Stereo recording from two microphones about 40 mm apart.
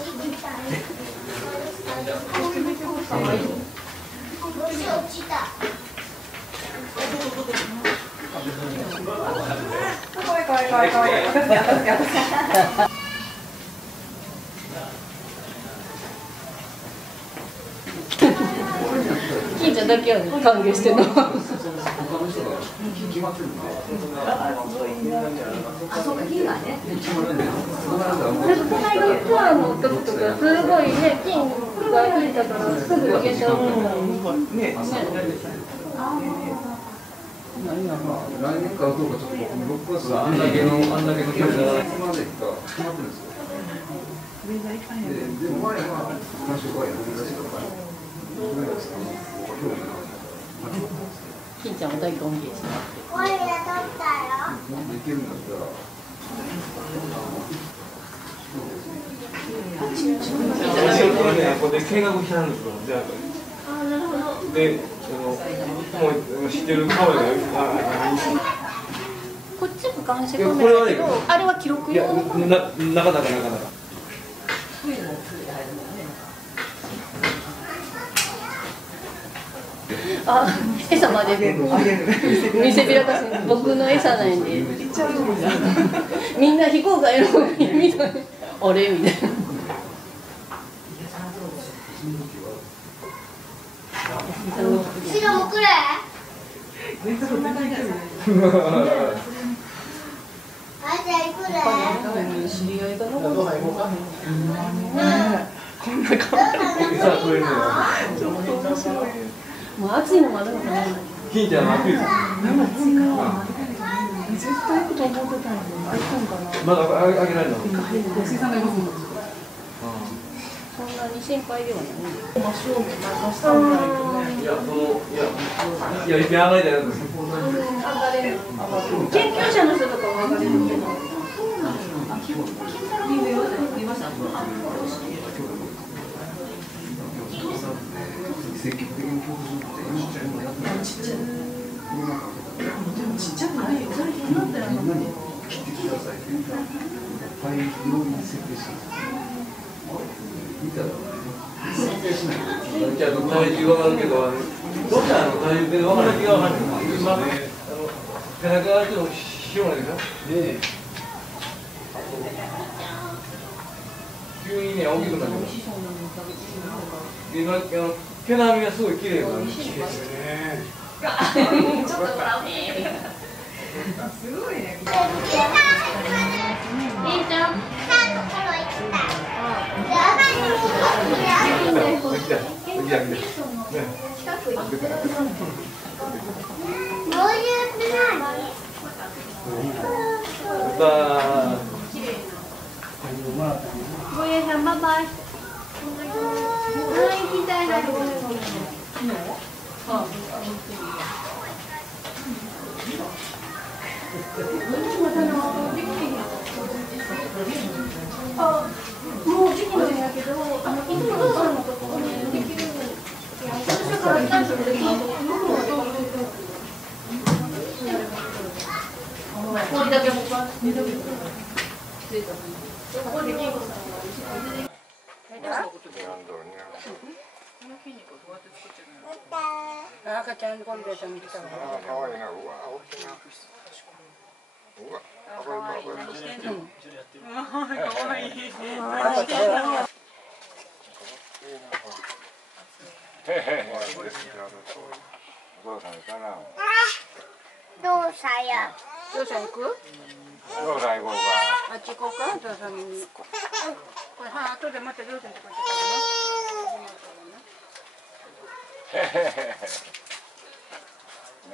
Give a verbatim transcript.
かわいいかわいいかわいい。私私私。金ちゃんだけはね歓迎してるの。あ、すごいな。あ、そうか、金がね。都内のツアーの時とかすごいね、金が増えたからすぐ行けちゃうもんだね。来年からどうかちょっとろくがつあんだけのあんだけの距離が決まってるんですよ。でも前は多少はやり出しとか。金ちゃんも大歓迎してもらって。これやっとったよ。できるんだったら。金ちゃんね、ここで見学来たんですよ。じゃあ。なるほど。で、あのもう知ってるカメラが。こっちも監視カメラだけど、あれは記録用。いや、な、なかなかなかなか。あ、餌まで見せびらかす僕の餌なんでみんな非公開のにみたいなあれみたいな白もくれ知り合いかなこんな顔ちょっと面白いもう暑いのまだまだ金ちゃん暑いです。暑いから絶対行くと思ってたのに開いたんかな。まだあげないの。吉井さんがいますもん。そんなに心配ではない。真正面真下にないとね。いやそのいやいやいっぺん上がりたいなと。上がれる。研究者の人とかは上がれるけど。あ、金太郎見ました。積極的に競争って今ちっちゃいのやってる。ちっちゃい。でもちっちゃくないよ。それ気になったよな。切ってくださいって言ったら、はい、病院に設定した。見たら設定しない。じゃあ体重わかるけど、どっちあの体重でわかる気がわかる。今あの背中がちょっと広いでしょ。で、急にね大きくなる。今あの毛並みがすごい綺麗なんですよね。ちょっとほらね。すごいね。りんちゃん。ごゆうさん、バイバイ。行きたいな。あ、もう時期なんやけど、あのいつものパンのところにできる。だから大丈夫できる。氷だけ僕は二度目。ここで金子さんが。赤ちゃんコンベーター見てたわ。可愛いな、うわ、大きな。うわ、可愛い。可愛い。どうさや。どうさ行く？どうさ行こうか。あっち行こうか、どうさ見に。これは後でまたどうさ行こうか。へへへへ。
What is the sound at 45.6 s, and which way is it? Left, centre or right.
A man's voice, centre.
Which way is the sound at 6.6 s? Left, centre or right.
Centre.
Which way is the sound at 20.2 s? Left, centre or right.
Centre.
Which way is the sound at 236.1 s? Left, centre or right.
Centre.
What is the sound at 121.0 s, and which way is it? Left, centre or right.
A woman's voice, centre.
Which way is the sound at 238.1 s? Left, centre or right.
Centre.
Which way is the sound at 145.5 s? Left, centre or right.
Centre.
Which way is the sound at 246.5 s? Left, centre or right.
Centre.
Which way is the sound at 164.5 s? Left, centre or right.
Centre.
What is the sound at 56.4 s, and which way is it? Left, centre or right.
Speech, centre.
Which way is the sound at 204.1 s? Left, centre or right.
Centre.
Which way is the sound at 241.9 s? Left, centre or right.
Centre.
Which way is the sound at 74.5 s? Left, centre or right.
Centre.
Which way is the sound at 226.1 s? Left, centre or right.
Centre.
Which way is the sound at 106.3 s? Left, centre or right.
Centre.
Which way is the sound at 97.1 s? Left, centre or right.
Centre.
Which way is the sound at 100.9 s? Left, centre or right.
Centre.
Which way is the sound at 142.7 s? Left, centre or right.
Centre.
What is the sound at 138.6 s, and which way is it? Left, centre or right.
Speech, centre.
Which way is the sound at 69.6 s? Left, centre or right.
Centre.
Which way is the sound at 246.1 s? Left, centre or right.
Centre.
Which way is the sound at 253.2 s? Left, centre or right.
Centre.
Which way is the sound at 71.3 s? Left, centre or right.
Centre.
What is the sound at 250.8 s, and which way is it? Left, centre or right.
Speech, centre.